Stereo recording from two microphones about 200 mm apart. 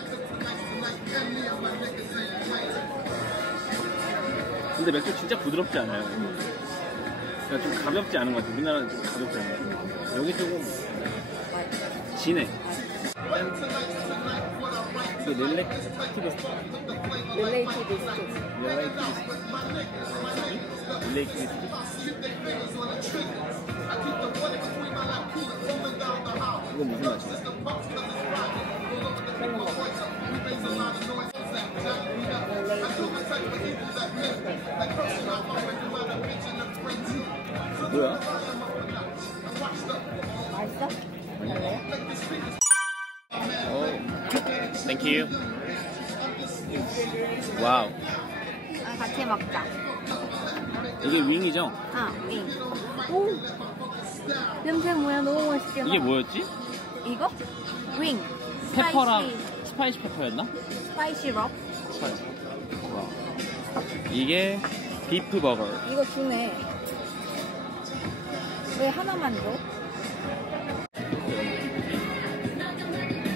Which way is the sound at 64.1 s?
5° right (ahead or behind).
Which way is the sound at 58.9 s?
25° left (ahead or behind).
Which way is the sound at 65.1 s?
5° left (ahead or behind).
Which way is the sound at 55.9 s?
35° left (ahead or behind).